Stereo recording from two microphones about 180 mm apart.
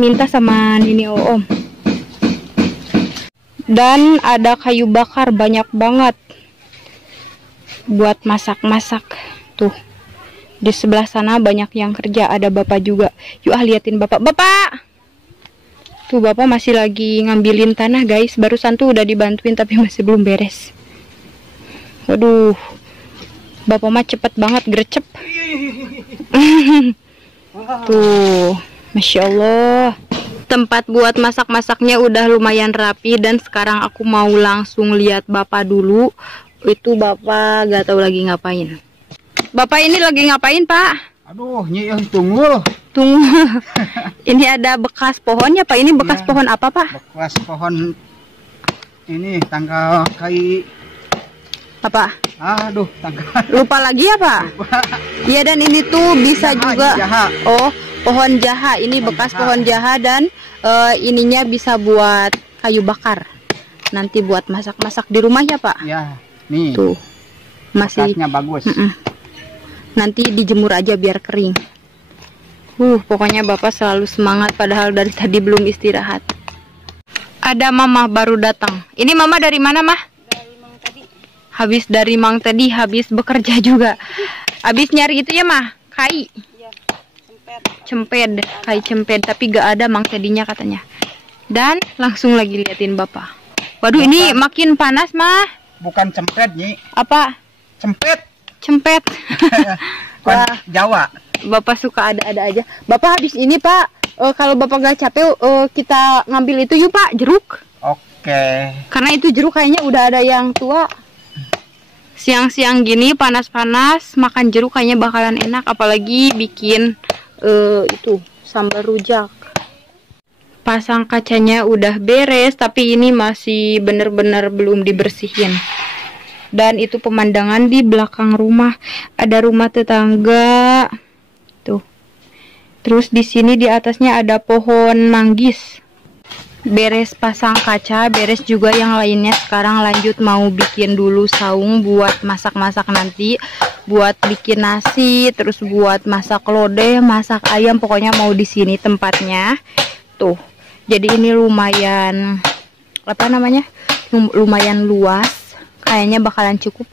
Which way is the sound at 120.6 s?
Centre (ahead or behind).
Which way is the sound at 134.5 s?
5° left (ahead or behind).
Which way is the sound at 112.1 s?
Centre (ahead or behind).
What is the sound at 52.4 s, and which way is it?
Speech, 5° left (ahead or behind).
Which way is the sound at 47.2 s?
Centre (ahead or behind).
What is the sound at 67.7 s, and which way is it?
Speech, 15° right (ahead or behind).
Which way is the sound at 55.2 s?
15° right (ahead or behind).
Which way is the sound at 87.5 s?
5° left (ahead or behind).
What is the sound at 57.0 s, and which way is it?
Speech, 10° left (ahead or behind).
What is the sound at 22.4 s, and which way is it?
Speech, centre (ahead or behind).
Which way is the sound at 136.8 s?
5° left (ahead or behind).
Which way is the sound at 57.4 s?
15° right (ahead or behind).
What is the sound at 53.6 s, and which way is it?
Speech, 15° right (ahead or behind).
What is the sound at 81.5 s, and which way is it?
Speech, 5° right (ahead or behind).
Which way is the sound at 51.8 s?
15° right (ahead or behind).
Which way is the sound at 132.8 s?
5° left (ahead or behind).